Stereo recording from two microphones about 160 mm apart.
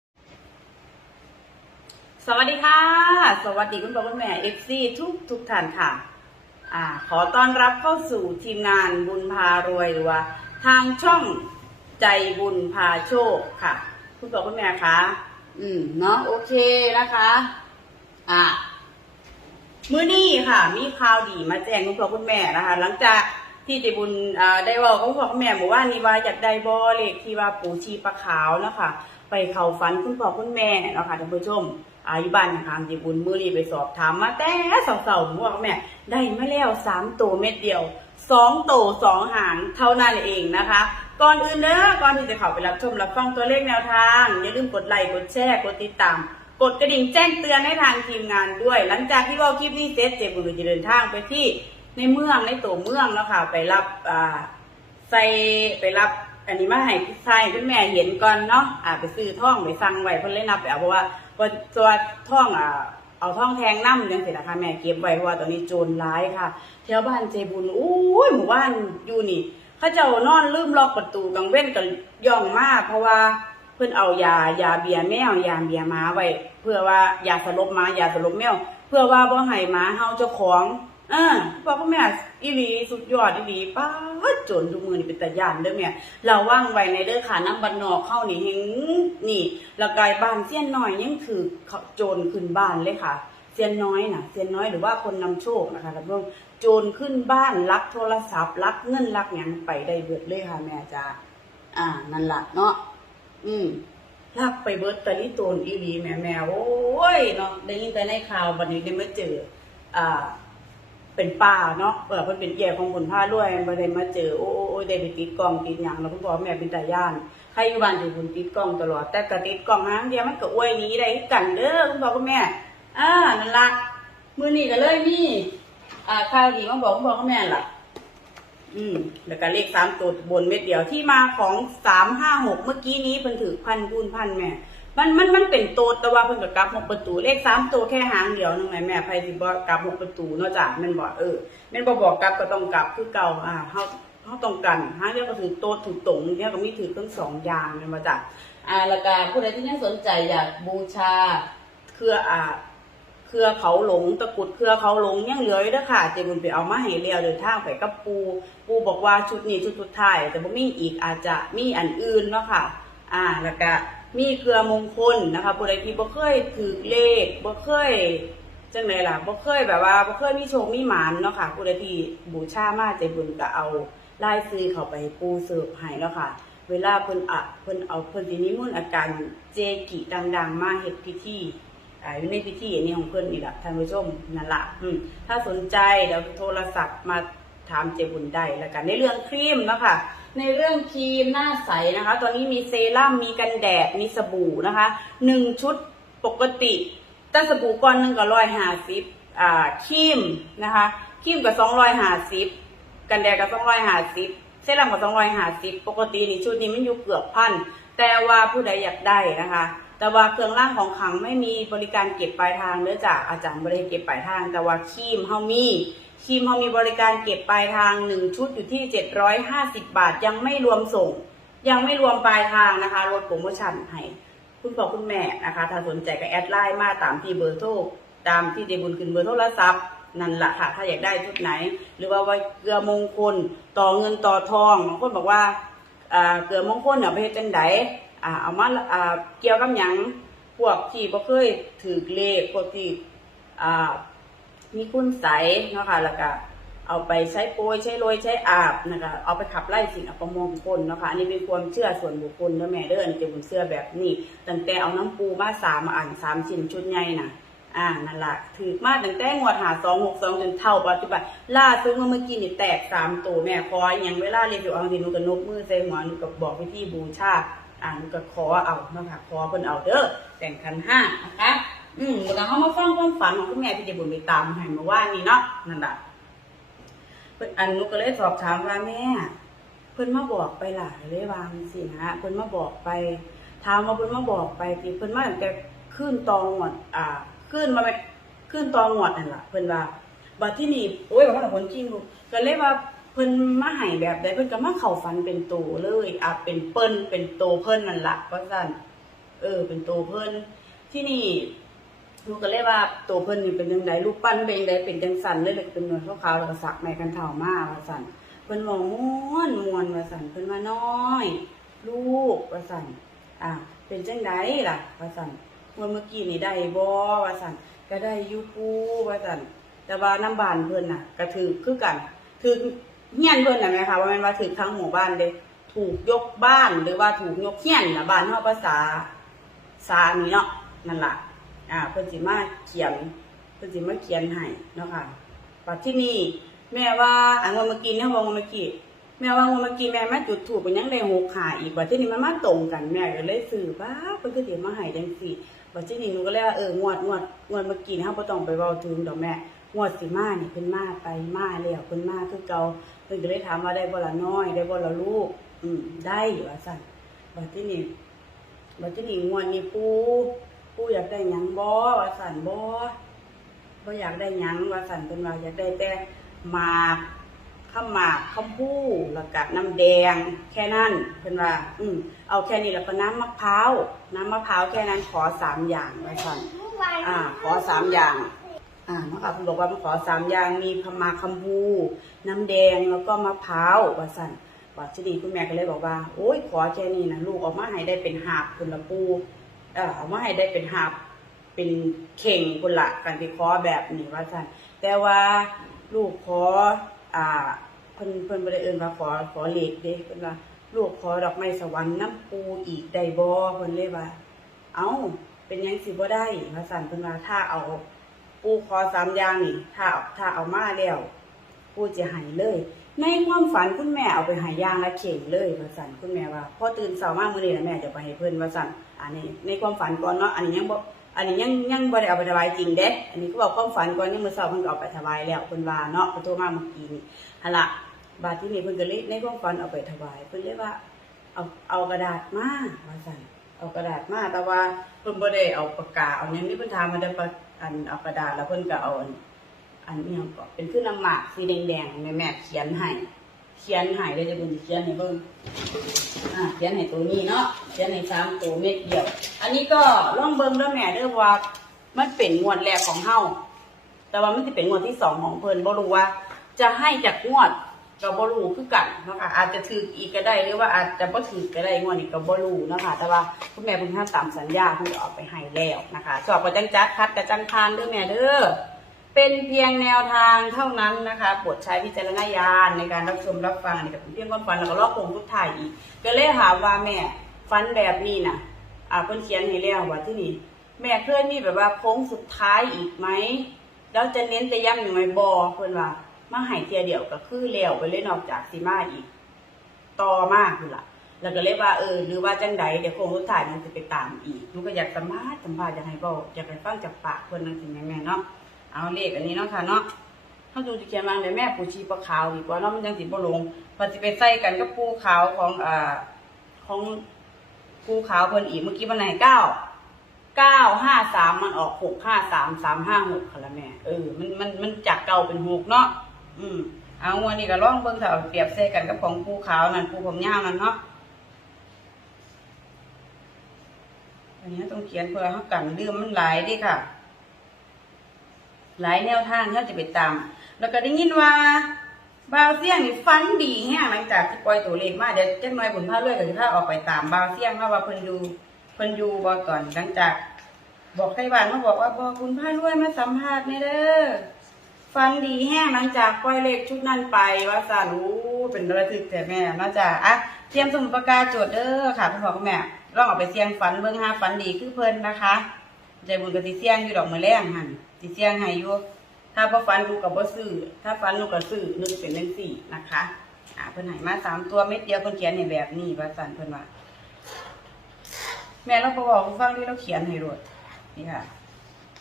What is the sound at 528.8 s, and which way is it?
A woman's voice, centre (ahead or behind).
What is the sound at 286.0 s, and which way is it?
A woman's voice, 10° left (ahead or behind).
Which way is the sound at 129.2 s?
10° left (ahead or behind).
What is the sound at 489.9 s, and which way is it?
A woman's voice, 10° left (ahead or behind).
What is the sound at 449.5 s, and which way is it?
Speech, 15° left (ahead or behind).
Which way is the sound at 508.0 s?
5° left (ahead or behind).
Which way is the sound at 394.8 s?
15° left (ahead or behind).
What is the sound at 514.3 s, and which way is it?
A woman's voice, 5° left (ahead or behind).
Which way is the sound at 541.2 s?
10° left (ahead or behind).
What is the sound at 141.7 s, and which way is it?
Speech, 10° left (ahead or behind).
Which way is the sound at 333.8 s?
15° left (ahead or behind).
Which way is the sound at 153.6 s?
10° left (ahead or behind).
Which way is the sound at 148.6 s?
20° left (ahead or behind).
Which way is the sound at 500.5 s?
10° left (ahead or behind).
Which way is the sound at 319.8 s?
15° left (ahead or behind).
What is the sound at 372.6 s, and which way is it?
A woman's voice, 15° left (ahead or behind).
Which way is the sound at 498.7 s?
5° left (ahead or behind).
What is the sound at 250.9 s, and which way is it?
A woman's voice, 10° left (ahead or behind).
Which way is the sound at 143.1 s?
10° left (ahead or behind).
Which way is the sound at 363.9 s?
15° left (ahead or behind).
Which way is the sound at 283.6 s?
15° left (ahead or behind).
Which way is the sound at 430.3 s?
15° left (ahead or behind).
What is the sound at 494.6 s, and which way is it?
A woman's voice, 10° left (ahead or behind).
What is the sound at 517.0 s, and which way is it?
A woman's voice, 5° left (ahead or behind).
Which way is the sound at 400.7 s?
15° left (ahead or behind).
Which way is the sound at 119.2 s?
10° left (ahead or behind).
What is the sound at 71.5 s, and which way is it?
A man's voice, 10° left (ahead or behind).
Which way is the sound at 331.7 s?
15° left (ahead or behind).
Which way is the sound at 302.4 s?
15° left (ahead or behind).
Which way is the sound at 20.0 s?
5° left (ahead or behind).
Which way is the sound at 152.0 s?
10° left (ahead or behind).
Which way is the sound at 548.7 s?
10° left (ahead or behind).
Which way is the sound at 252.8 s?
10° left (ahead or behind).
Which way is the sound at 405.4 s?
15° left (ahead or behind).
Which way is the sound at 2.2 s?
10° left (ahead or behind).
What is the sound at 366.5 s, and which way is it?
Speech, 15° left (ahead or behind).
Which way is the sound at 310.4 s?
15° left (ahead or behind).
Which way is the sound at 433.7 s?
15° left (ahead or behind).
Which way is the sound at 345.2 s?
15° left (ahead or behind).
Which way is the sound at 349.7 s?
15° left (ahead or behind).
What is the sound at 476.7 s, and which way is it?
A woman's voice, 15° left (ahead or behind).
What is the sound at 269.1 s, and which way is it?
A woman's voice, 10° left (ahead or behind).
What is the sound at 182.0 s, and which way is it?
A woman's voice, 10° left (ahead or behind).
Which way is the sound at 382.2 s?
15° left (ahead or behind).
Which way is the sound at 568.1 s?
Centre (ahead or behind).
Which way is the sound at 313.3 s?
15° left (ahead or behind).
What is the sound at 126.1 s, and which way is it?
A woman's voice, 15° left (ahead or behind).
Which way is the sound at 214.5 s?
10° left (ahead or behind).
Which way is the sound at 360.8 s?
15° left (ahead or behind).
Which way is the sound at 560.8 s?
10° left (ahead or behind).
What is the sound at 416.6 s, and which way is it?
A man's voice, 15° left (ahead or behind).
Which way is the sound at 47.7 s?
10° left (ahead or behind).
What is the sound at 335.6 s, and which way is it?
A woman's voice, 15° left (ahead or behind).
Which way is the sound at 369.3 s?
15° left (ahead or behind).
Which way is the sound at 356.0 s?
15° left (ahead or behind).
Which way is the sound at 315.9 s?
15° left (ahead or behind).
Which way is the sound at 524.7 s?
Centre (ahead or behind).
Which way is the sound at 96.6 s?
10° left (ahead or behind).